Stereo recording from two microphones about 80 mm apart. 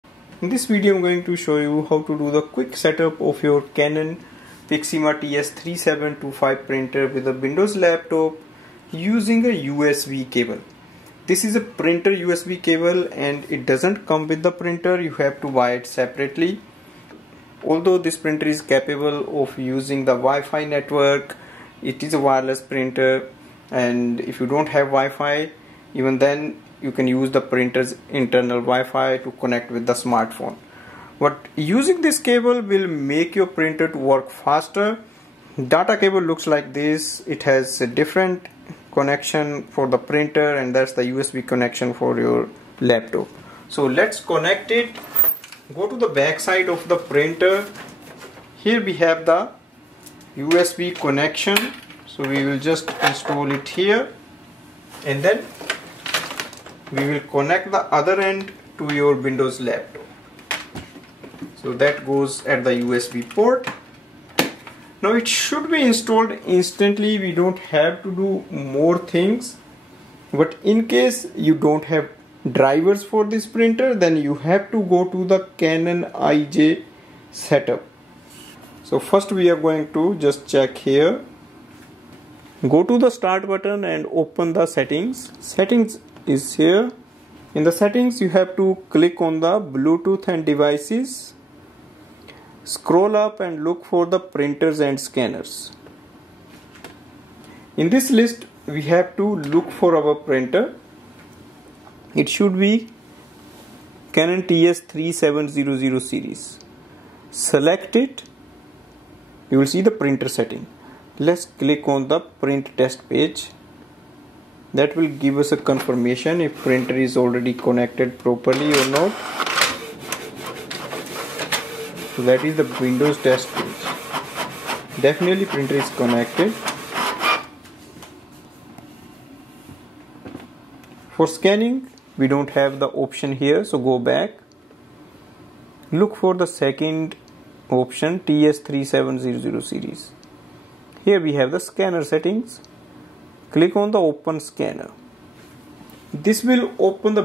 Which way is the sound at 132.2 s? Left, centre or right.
Right.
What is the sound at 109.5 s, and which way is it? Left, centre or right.
Speech, right.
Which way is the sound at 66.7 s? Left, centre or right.
Left.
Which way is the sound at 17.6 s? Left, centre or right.
Left.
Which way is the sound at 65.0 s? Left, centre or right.
Centre.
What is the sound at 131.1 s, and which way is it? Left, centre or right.
Speech, centre.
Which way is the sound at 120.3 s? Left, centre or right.
Right.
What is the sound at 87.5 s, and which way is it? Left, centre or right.
Speech, centre.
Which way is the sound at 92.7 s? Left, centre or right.
Right.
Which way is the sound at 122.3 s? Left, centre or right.
Right.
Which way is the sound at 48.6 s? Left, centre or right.
Centre.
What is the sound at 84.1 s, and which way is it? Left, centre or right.
Speech, right.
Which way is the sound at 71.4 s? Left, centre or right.
Right.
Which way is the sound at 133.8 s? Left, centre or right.
Right.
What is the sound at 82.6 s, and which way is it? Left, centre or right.
Speech, right.